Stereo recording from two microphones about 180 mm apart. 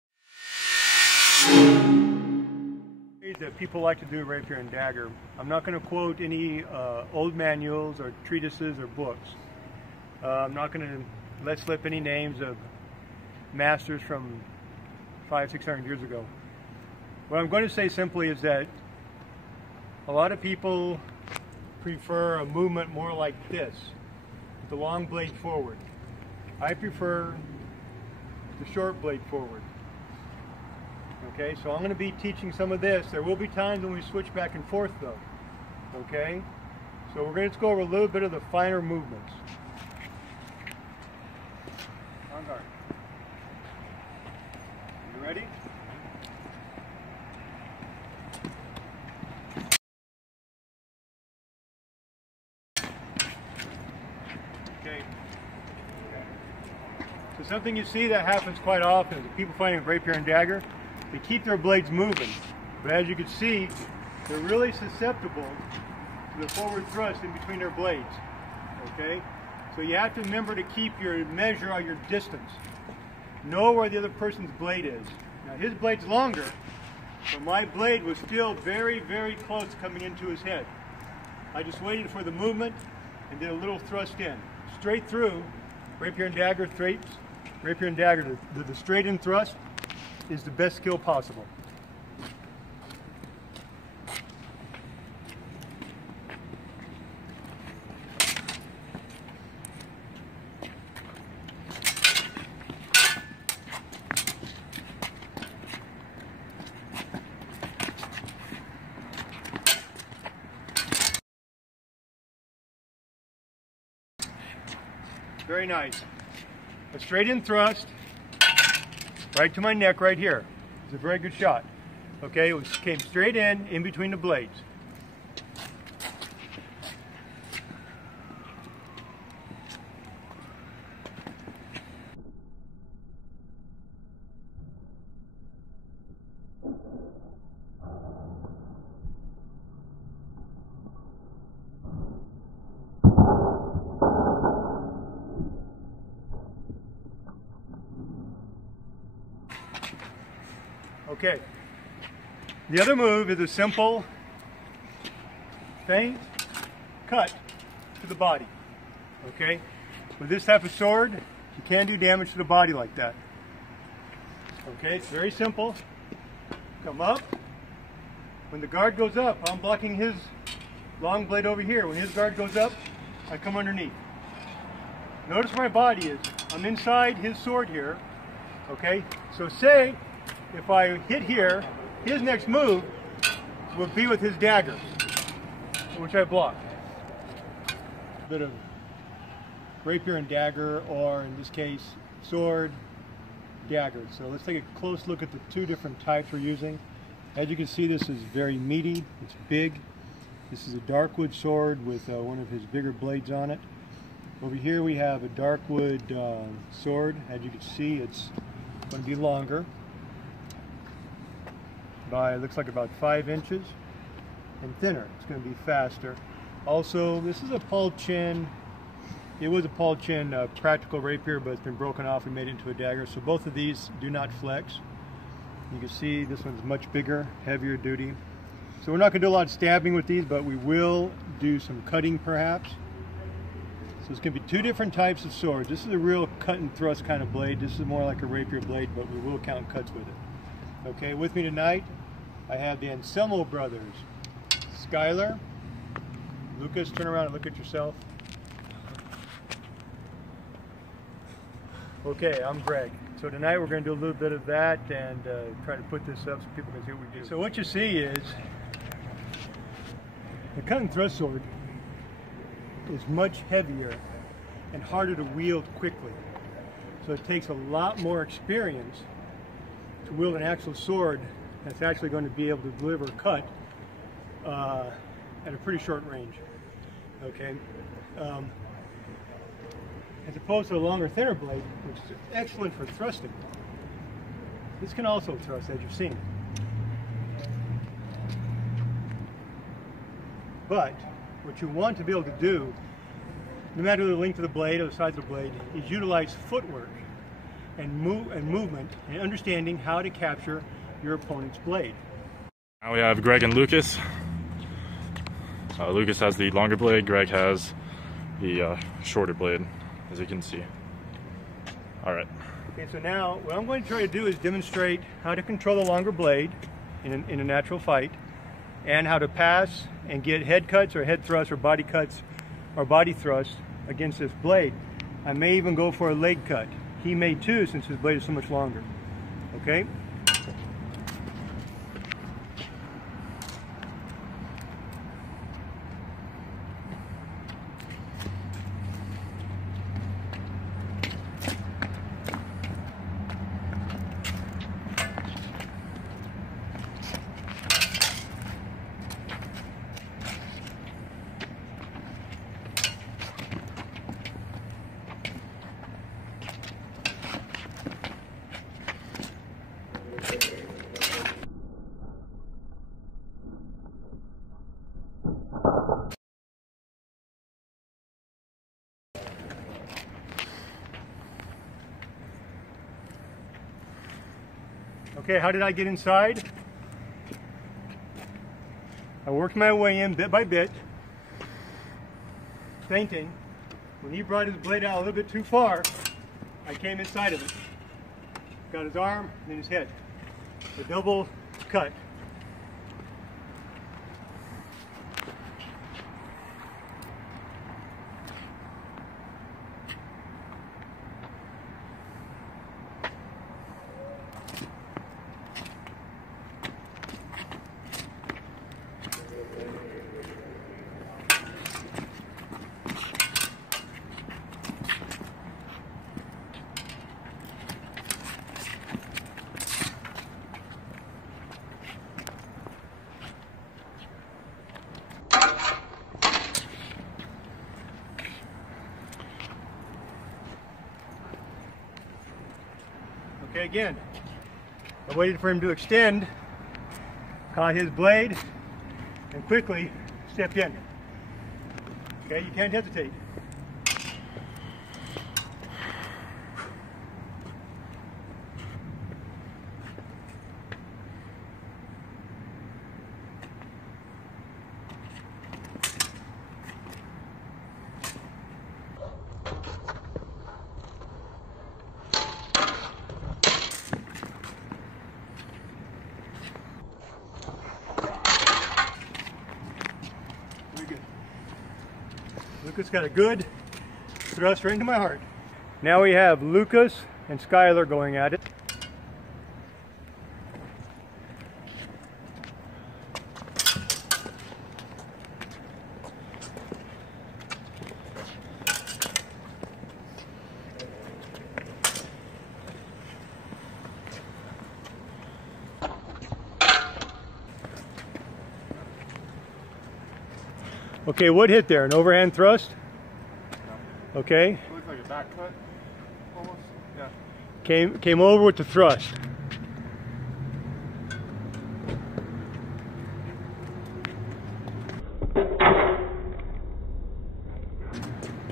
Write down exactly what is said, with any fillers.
That people like to do right here in Dagger. I'm not going to quote any uh, old manuals or treatises or books. Uh, I'm not going to let slip any names of masters from five, six hundred years ago. What I'm going to say simply is that a lot of people prefer a movement more like this, with the long blade forward. I prefer the short blade forward. Okay, so I'm going to be teaching some of this. There will be times when we switch back and forth though. Okay, so we're going to go over a little bit of the finer movements. On guard. You ready? Okay. So something you see that happens quite often is people fighting rapier and dagger. They keep their blades moving, but as you can see, they're really susceptible to the forward thrust in between their blades. Okay, so you have to remember to keep your measure on your distance. Know where the other person's blade is. Now his blade's longer, but my blade was still very, very close coming into his head. I just waited for the movement and did a little thrust in, straight through. Rapier and dagger, straight. Rapier and dagger, the, the straight in thrust is the best skill possible. Very nice. A straight in thrust. Right to my neck right here. It's a very good shot. Okay, it was, came straight in, in between the blades. Okay, the other move is a simple feint cut to the body. Okay, with this type of sword, you can do damage to the body like that. Okay, it's very simple. Come up. When the guard goes up, I'm blocking his long blade over here. When his guard goes up, I come underneath. Notice where my body is. I'm inside his sword here. Okay, so say if I hit here, his next move will be with his dagger, which I block. A bit of rapier and dagger, or in this case, sword, dagger. So let's take a close look at the two different types we're using. As you can see, this is very meaty, it's big. This is a darkwood sword with uh, one of his bigger blades on it. Over here we have a darkwood uh, sword. As you can see, it's going to be longer. By, it looks like about five inches, and thinner. It's going to be faster. Also, this is a Paul Chin. It was a Paul Chin uh, practical rapier, but it's been broken off and made it into a dagger. So both of these do not flex. You can see this one's much bigger, heavier duty. So we're not going to do a lot of stabbing with these, but we will do some cutting perhaps. So it's going to be two different types of swords. This is a real cut and thrust kind of blade. This is more like a rapier blade, but we will count cuts with it. Okay, with me tonight, I have the Anselmo brothers, Skylar. Lucas, turn around and look at yourself. Okay, I'm Greg. So tonight we're going to do a little bit of that and uh, try to put this up so people can see what we do. So what you see is the cut and thrust sword is much heavier and harder to wield quickly. So it takes a lot more experience to wield an actual sword that's actually going to be able to deliver a cut uh, at a pretty short range. Okay. Um, as opposed to a longer, thinner blade, which is excellent for thrusting. This can also thrust, as you've seen. But what you want to be able to do, no matter the length of the blade or the size of the blade, is utilize footwork and move and movement and understanding how to capture your opponent's blade. Now we have Greg and Lucas. Uh, Lucas has the longer blade, Greg has the uh, shorter blade, as you can see. All right. Okay, so now what I'm going to try to do is demonstrate how to control the longer blade in a, in a natural fight, and how to pass and get head cuts or head thrusts or body cuts or body thrusts against this blade. I may even go for a leg cut. He may too, since his blade is so much longer. Okay? Okay, how did I get inside? I worked my way in bit by bit, feinting. When he brought his blade out a little bit too far, I came inside of it. Got his arm and then his head. A double cut. Okay, again, I waited for him to extend, caught his blade, and quickly stepped in. Okay, you can't hesitate. Lucas got a good thrust right into my heart. Now we have Lucas and Skylar going at it. Okay, what hit there? An overhand thrust? No. Okay. It looks like a back cut, almost. Yeah. Came came over with the thrust.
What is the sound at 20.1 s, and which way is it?
Speech, 10° right (ahead or behind).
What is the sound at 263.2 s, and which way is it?
Speech, 20° right (ahead or behind).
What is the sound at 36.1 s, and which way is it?
Speech, 5° right (ahead or behind).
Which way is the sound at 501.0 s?
15° left (ahead or behind).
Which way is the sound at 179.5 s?
10° left (ahead or behind).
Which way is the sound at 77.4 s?
15° left (ahead or behind).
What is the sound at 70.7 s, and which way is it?
Speech, 10° left (ahead or behind).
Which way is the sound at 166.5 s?
15° left (ahead or behind).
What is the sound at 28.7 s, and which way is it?
Speech, 10° right (ahead or behind).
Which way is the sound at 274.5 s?
10° right (ahead or behind).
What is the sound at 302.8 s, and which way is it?
Speech, 10° right (ahead or behind).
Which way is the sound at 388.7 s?
5° left (ahead or behind).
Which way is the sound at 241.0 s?
30° right (ahead or behind).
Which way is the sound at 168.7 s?
15° left (ahead or behind).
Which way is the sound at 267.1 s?
15° right (ahead or behind).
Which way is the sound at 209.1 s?
40° right (ahead or behind).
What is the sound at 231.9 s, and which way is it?
Speech, 35° right (ahead or behind).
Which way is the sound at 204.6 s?
35° right (ahead or behind).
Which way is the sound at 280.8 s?
20° right (ahead or behind).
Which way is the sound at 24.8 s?
15° right (ahead or behind).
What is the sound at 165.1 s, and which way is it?
Speech, 20° left (ahead or behind).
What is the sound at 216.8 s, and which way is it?
Speech, 35° right (ahead or behind).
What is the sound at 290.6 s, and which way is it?
A man's voice, 5° right (ahead or behind).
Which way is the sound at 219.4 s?
25° right (ahead or behind).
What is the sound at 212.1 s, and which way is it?
Speech, 5° right (ahead or behind).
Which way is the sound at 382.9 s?
15° left (ahead or behind).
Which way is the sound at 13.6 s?
10° right (ahead or behind).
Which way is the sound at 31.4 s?
5° right (ahead or behind).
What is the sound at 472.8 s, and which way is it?
Speech, 5° left (ahead or behind).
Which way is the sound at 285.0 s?
10° right (ahead or behind).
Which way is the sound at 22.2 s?
10° right (ahead or behind).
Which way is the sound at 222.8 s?
35° right (ahead or behind).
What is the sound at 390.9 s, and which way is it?
Speech, 10° left (ahead or behind).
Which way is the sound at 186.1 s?
5° left (ahead or behind).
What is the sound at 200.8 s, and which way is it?
Speech, 40° right (ahead or behind).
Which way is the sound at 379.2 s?
10° left (ahead or behind).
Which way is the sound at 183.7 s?
15° left (ahead or behind).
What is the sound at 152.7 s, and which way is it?
A man's voice, 5° left (ahead or behind).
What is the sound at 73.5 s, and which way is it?
Speech, 15° left (ahead or behind).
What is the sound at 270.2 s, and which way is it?
Speech, 15° right (ahead or behind).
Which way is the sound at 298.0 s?
Centre (ahead or behind).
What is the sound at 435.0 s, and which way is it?
Speech, centre (ahead or behind).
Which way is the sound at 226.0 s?
5° right (ahead or behind).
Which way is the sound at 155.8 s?
20° left (ahead or behind).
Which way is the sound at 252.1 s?
15° right (ahead or behind).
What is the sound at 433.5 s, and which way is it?
Vehicle, 5° left (ahead or behind).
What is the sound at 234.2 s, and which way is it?
Speech, 35° right (ahead or behind).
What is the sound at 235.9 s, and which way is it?
Speech, 30° right (ahead or behind).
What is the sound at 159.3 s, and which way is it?
Speech, 10° left (ahead or behind).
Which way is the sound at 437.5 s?
5° left (ahead or behind).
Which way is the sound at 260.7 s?
15° right (ahead or behind).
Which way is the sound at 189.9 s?
30° right (ahead or behind).